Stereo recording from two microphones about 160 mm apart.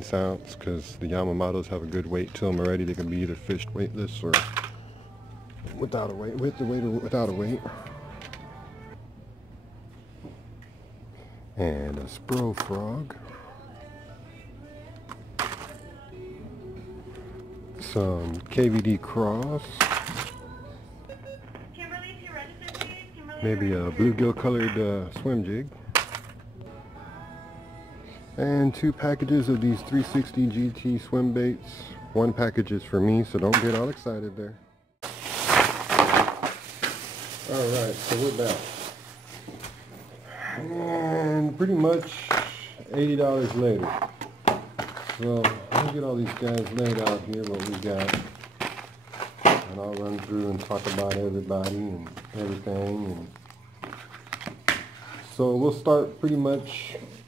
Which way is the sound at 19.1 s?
Centre (ahead or behind).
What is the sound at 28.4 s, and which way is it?
Speech, 20° left (ahead or behind).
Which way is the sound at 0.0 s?
Centre (ahead or behind).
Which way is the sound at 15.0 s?
20° right (ahead or behind).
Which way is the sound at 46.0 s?
Centre (ahead or behind).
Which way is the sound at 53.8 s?
5° right (ahead or behind).